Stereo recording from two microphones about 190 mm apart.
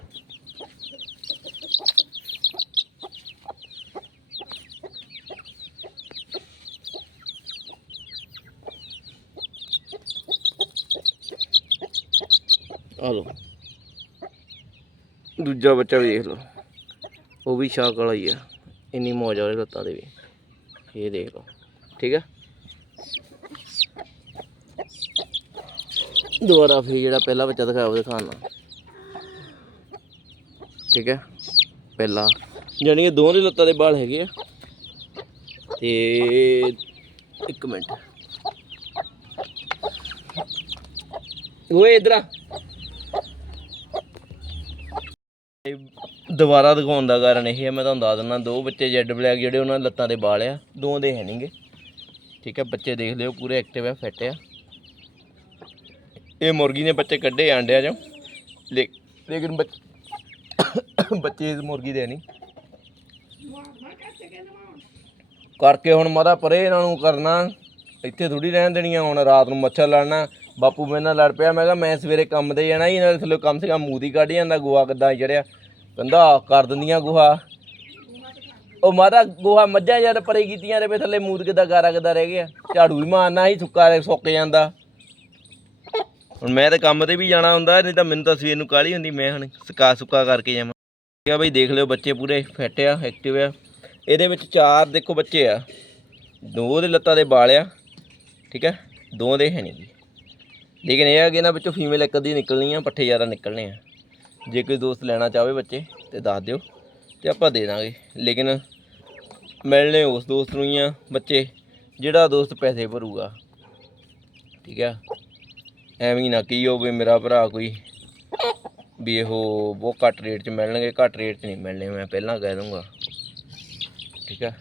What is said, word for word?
ਆ ਲੋ ਦੂਜਾ ਬੱਚਾ ਵੀ ਦੇਖ ਲਓ, ਉਹ ਵੀ ਸ਼ਾਕ ਵਾਲਾ ਹੀ ਆ, ਇੰਨੀ ਮੌਜ ਆ ਉਹਦੇ ਲੱਤਾਂ ਦੇ ਵੀ, ਇਹ ਦੇਖ ਲਓ। ਠੀਕ ਹੈ, ਦੁਬਾਰਾ ਫਿਰ ਜਿਹੜਾ ਪਹਿਲਾ ਬੱਚਾ ਦਿਖਾਇਆ ਉਹ ਦਿਖਾਉਣਾ। ਠੀਕ ਹੈ, ਪਹਿਲਾ ਜਾਨੀ ਕਿ ਦੋਵਾਂ ਦੇ ਲੱਤਾਂ ਦੇ ਬਾਲ ਹੈਗੇ ਆ। ਤੇ ਇੱਕ ਮਿੰਟ ਓਏ ਇਧਰ ਆ, ਦੁਬਾਰਾ ਦਿਖਾਉਣ ਦਾ ਕਾਰਨ ਇਹ ਹੈ, ਮੈਂ ਤੁਹਾਨੂੰ ਦੱਸ ਦਿੰਦਾ, ਦੋ ਬੱਚੇ ਜੈਡ ਬਲੈਕ ਜਿਹੜੇ ਉਹਨਾਂ ਦੇ ਲੱਤਾਂ ਦੇ ਬਾਲ ਆ, ਦੋਵਾਂ ਦੇ ਹੈ ਨਹੀਂਗੇ। ਠੀਕ ਹੈ, ਬੱਚੇ ਦੇਖ ਲਿਓ ਪੂਰੇ ਐਕਟਿਵ ਆ, ਫਿੱਟ ਆ। ਇਹ ਮੁਰਗੀ ਨੇ ਬੱਚੇ ਕੱਢੇ ਆਂਡਿਆਂ ਚੋਂ, ਲੇਕਿਨ ਬੱਚੇ ਇਸ ਮੁਰਗੀ ਦੇ ਨਹੀਂ ਕਰਕੇ ਹੁਣ ਮਾਦਾ ਪਰੇ ਇਹਨਾਂ ਨੂੰ ਕਰਨਾ, ਇੱਥੇ ਥੋੜੀ ਰਹਿਣ ਦੇਣੀਆਂ। ਹੁਣ ਰਾਤ ਨੂੰ ਮੱਛਰ ਲੜਨਾ, ਬਾਪੂ ਮੇਰੇ ਨਾਲ ਲੜ ਪਿਆ, ਮੈਂ ਕਿਹਾ ਮੈਂ ਸਵੇਰੇ ਕੰਮ 'ਤੇ ਜਾਣਾ, ਇਹਨਾਂ ਦੇ ਥੱਲੇ ਕਮ ਸੇ ਕਮ ਮੂੰਹ ਦੀ ਕੱਢ ਜਾਂਦਾ, ਗੋਹਾ ਕਿੱਦਾਂ ਚੜਿਆ, ਕਹਿੰਦਾ ਕਰ ਦਿੰਦੀਆਂ ਗੋਹਾ। ਉਹ ਮਾਦਾ ਗੋਹਾ ਮੱਝਾਂ ਯਾਰ ਪਰੇ ਕੀਤੀਆਂ ਰਹੇ ਥੱਲੇ, ਮੂੰਹ ਕਿੱਦਾਂ ਗਾਰਾ ਕਿੱਦਾਂ ਰਹਿ ਗਿਆ, ਝਾੜੂ ਵੀ ਮਾਰਨਾ ਸੀ, ਸੁੱਕਾ ਸੁੱਕ ਜਾਂਦਾ। ਹੁਣ ਮੈਂ ਤਾਂ ਕੰਮ 'ਤੇ ਵੀ ਜਾਣਾ ਹੁੰਦਾ, ਨਹੀਂ ਤਾਂ ਮੈਨੂੰ ਤਾਂ ਸਵੇਰ ਨੂੰ ਕਾਹਲੀ ਹੁੰਦੀ, ਮੈਂ ਹੁਣ ਸੁਕਾ ਸੁੱਕਾ ਕਰਕੇ ਜਾਵਾਂ। ਠੀਕ ਆ ਬਈ, ਦੇਖ ਲਿਓ ਬੱਚੇ ਪੂਰੇ ਫਿੱਟ ਆ, ਐਕਟਿਵ ਆ। ਇਹਦੇ ਵਿੱਚ ਚਾਰ ਦੇਖੋ ਬੱਚੇ ਆ, ਦੋ ਦੇ ਲੱਤਾਂ ਦੇ ਬਾਲ ਆ। ਠੀਕ ਹੈ, ਦੋ ਦੇ ਹੈ ਨਹੀਂ ਜੀ, ਲੇਕਿਨ ਇਹ ਆ ਕਿ ਇਹਨਾਂ ਵਿੱਚੋਂ ਫੀਮੇਲ ਇੱਕ ਅੱਧੀ ਨਿਕਲਣੀ ਆ, ਪੱਠੇ ਜ਼ਿਆਦਾ ਨਿਕਲਣੇ ਆ। ਜੇ ਕੋਈ ਦੋਸਤ ਲੈਣਾ ਚਾਹਵੇ ਬੱਚੇ ਤਾਂ ਦੱਸ ਦਿਓ ਅਤੇ ਆਪਾਂ ਦੇ ਦਾਂਗੇ, ਲੇਕਿਨ ਮਿਲਣੇ ਉਸ ਦੋਸਤ ਨੂੰ ਹੀ ਆ ਬੱਚੇ ਜਿਹੜਾ ਦੋਸਤ ਪੈਸੇ ਭਰੂਗਾ। ਠੀਕ ਆ, ਐਵੇਂ ਨਾ ਕੀ ਹੋਵੇ ਮੇਰਾ ਭਰਾ ਕੋਈ ਵੀ ਇਹੋ ਬਹੁਤ ਘੱਟ ਰੇਟ 'ਚ ਮਿਲਣਗੇ, ਘੱਟ ਰੇਟ 'ਚ ਨਹੀਂ ਮਿਲਣੇ, ਮੈਂ ਪਹਿਲਾਂ ਕਹਿ ਦੂੰਗਾ। ਠੀਕ ਆ,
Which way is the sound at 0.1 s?
15° right (ahead or behind).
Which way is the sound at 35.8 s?
35° right (ahead or behind).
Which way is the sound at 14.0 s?
60° right (ahead or behind).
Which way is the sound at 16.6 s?
60° right (ahead or behind).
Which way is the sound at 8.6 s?
55° right (ahead or behind).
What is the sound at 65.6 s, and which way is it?
A man's voice, 10° right (ahead or behind).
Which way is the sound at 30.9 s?
10° right (ahead or behind).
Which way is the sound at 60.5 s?
15° right (ahead or behind).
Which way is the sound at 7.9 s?
30° right (ahead or behind).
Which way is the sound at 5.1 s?
35° right (ahead or behind).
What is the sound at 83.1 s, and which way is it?
Speech, 10° right (ahead or behind).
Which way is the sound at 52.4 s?
Centre (ahead or behind).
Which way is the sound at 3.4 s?
25° right (ahead or behind).